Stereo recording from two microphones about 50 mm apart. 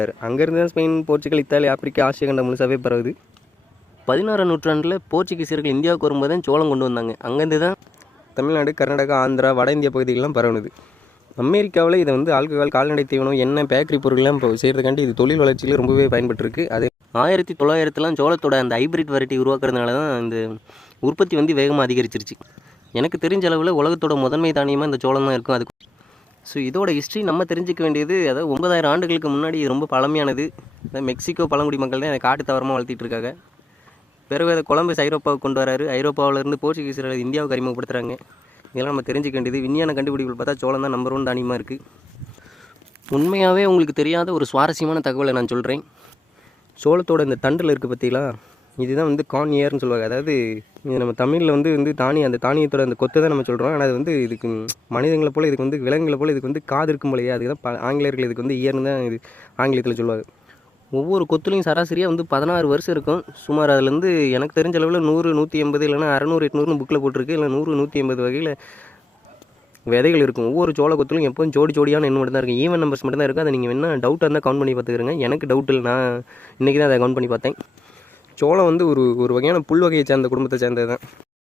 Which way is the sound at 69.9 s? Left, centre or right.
Left.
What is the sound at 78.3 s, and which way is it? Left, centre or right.
Speech, left.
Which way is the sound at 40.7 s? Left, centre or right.
Left.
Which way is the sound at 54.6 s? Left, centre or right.
Left.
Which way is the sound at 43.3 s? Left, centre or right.
Left.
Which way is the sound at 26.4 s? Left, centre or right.
Left.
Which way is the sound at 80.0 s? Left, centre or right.
Left.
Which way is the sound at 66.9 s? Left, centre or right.
Left.